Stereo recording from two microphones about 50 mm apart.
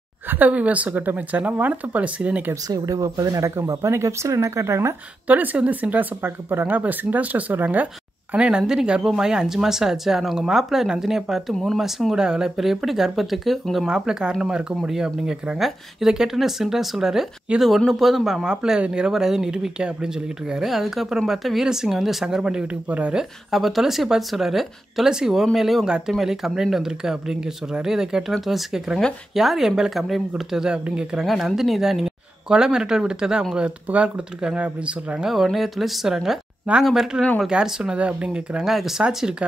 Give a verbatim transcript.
Hello viewers, கட்டமை channel வானத்துப்பள்ளி serial இன்னைக்கு episode எப்படி போகுது நடக்கும் பார்ப்போம். இன்னைக்கு எபிசோட் என்ன காட்டுறாங்கன்னா, துளசி வந்து சின்ராஸை பார்க்க போகிறாங்க. அப்போ சின்ராஸ்ட்டை சொல்கிறாங்க, ஆனால் நந்தினி கர்ப்பமாகி அஞ்சு மாதம் ஆச்சு, ஆனால் உங்கள் மாப்பிள்ளை நந்தினியை பார்த்து மூணு மாதம் கூட ஆகலை, இப்போ எப்படி கர்ப்பத்துக்கு உங்கள் மாப்பிள்ளை காரணமாக இருக்க முடியும் அப்படின்னு கேட்குறாங்க. இதை கேட்டோன்னே சின்ராஸ் சொல்கிறாரு, இது ஒன்று போதும் மாப்பிள்ளை நிரபராதி நிரூபிக்க அப்படின்னு சொல்லிக்கிட்டு இருக்காரு. அதுக்கப்புறம் பார்த்தா வீரசிங் வந்து சங்கரபாண்டி வீட்டுக்கு போகிறாரு. அப்போ துளசியை பார்த்து சொல்கிறாரு, துளசி ஓ மேலேயும் உங்கள் அத்தை மேலேயும் கம்ப்ளைண்ட் வந்திருக்கு அப்படின்னு சொல்கிறாரு. இதை கேட்டோன்னே துளசி கேட்குறாங்க, யார் என் மேலே கம்ப்ளைண்ட் கொடுத்தது அப்படின்னு கேட்குறாங்க. நந்தினி தான் நீங்கள் கொலை மிரட்டல் விடுத்ததை அவங்க புகார் கொடுத்துருக்காங்க அப்படின்னு சொல்கிறாங்க. உடனே துளசி சொல்கிறாங்க, நாங்கள் மிரட்டல் உங்களுக்கு யார் சொன்னது அப்படின்னு கேட்குறாங்க. அதுக்கு சாட்சி இருக்கா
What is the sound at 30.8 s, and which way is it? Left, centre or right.
Speech, right.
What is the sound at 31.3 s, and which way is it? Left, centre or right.
Speech, centre.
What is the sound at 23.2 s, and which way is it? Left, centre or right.
Speech, centre.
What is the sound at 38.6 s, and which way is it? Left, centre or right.
Speech, centre.